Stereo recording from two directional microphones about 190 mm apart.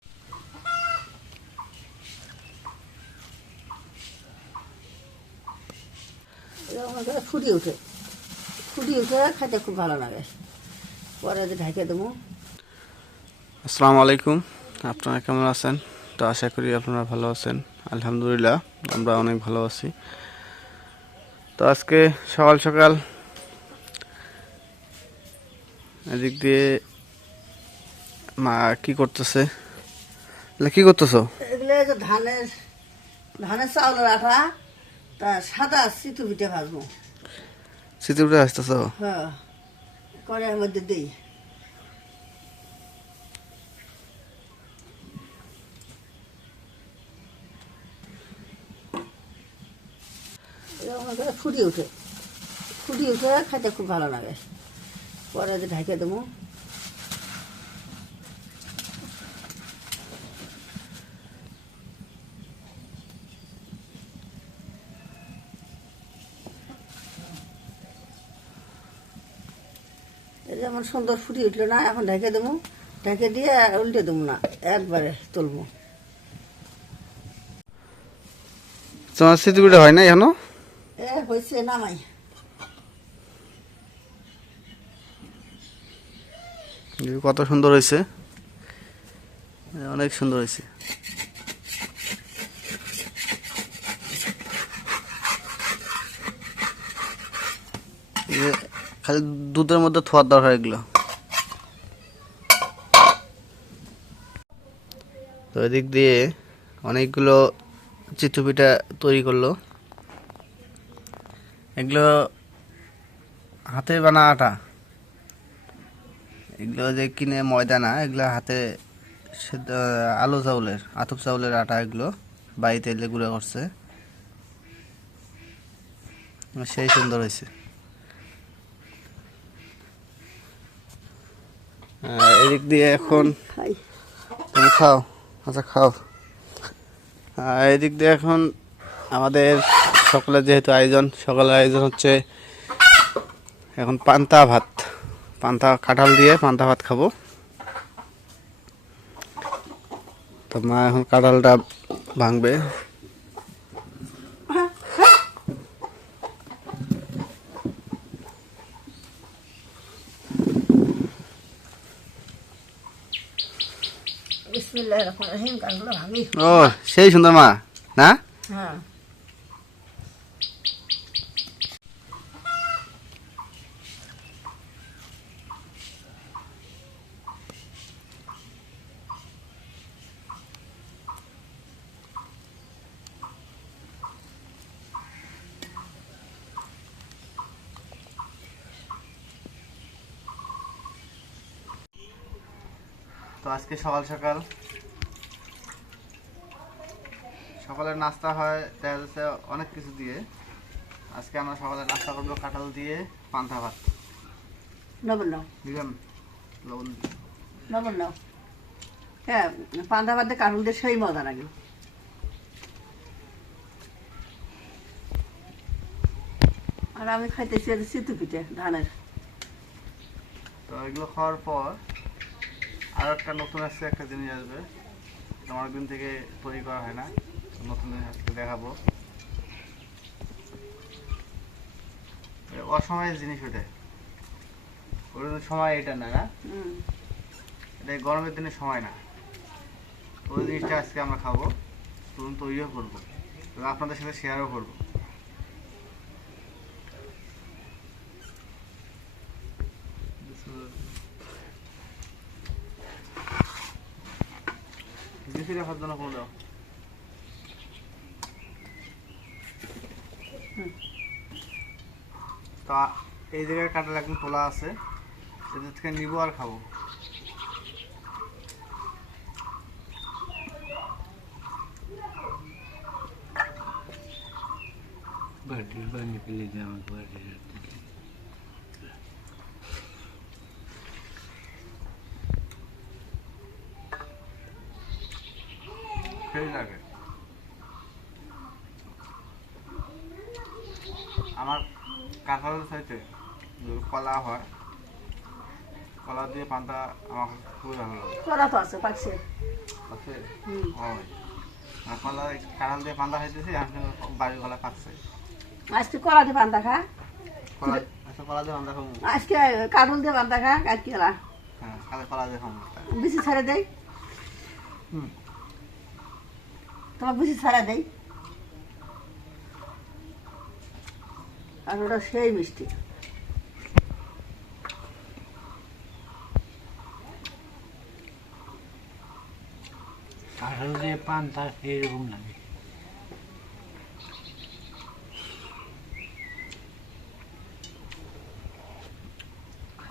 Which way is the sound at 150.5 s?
15° left (ahead or behind).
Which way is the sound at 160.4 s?
10° right (ahead or behind).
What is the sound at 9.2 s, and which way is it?
Speech, 25° right (ahead or behind).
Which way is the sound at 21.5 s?
10° right (ahead or behind).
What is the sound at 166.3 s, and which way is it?
Speech, 5° left (ahead or behind).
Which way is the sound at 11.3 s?
30° right (ahead or behind).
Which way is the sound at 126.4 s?
5° left (ahead or behind).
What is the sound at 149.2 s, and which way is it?
Chicken, 10° right (ahead or behind).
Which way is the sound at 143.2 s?
15° left (ahead or behind).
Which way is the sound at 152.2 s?
5° left (ahead or behind).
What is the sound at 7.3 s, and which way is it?
Speech, 20° right (ahead or behind).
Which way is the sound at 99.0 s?
5° left (ahead or behind).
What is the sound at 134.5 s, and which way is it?
Chicken, 25° right (ahead or behind).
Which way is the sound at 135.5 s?
20° right (ahead or behind).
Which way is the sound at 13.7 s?
5° left (ahead or behind).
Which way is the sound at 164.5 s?
10° right (ahead or behind).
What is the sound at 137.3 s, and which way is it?
Speech, 10° right (ahead or behind).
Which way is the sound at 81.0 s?
30° right (ahead or behind).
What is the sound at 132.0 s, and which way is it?
Speech, 15° left (ahead or behind).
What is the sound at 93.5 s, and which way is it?
Rub, 25° right (ahead or behind).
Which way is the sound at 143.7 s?
5° right (ahead or behind).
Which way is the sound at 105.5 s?
Centre (ahead or behind).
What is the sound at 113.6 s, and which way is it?
Speech, 10° left (ahead or behind).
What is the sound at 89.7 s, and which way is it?
Speech, 5° left (ahead or behind).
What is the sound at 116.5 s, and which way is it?
Speech, 10° left (ahead or behind).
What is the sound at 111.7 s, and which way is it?
Speech, 10° left (ahead or behind).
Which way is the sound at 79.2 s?
Centre (ahead or behind).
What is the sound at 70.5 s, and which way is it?
A woman's voice, 30° right (ahead or behind).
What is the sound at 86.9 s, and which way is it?
Speech, 5° left (ahead or behind).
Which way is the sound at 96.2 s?
20° right (ahead or behind).